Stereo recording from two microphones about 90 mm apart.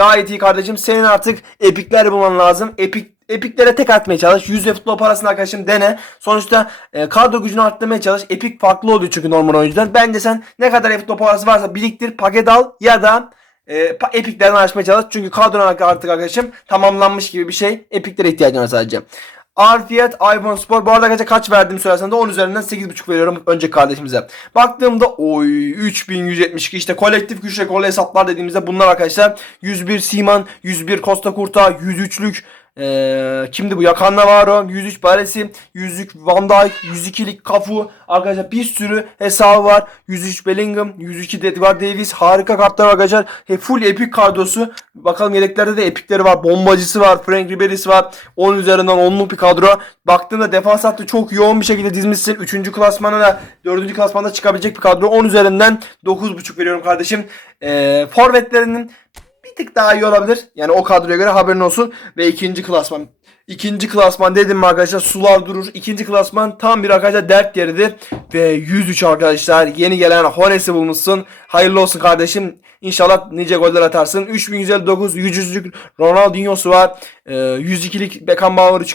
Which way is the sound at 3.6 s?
30° left (ahead or behind).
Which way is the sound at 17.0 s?
25° left (ahead or behind).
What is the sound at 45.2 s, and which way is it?
Speech, 35° left (ahead or behind).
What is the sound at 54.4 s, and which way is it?
Speech, 35° left (ahead or behind).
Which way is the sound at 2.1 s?
20° left (ahead or behind).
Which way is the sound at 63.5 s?
Centre (ahead or behind).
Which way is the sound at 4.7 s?
5° left (ahead or behind).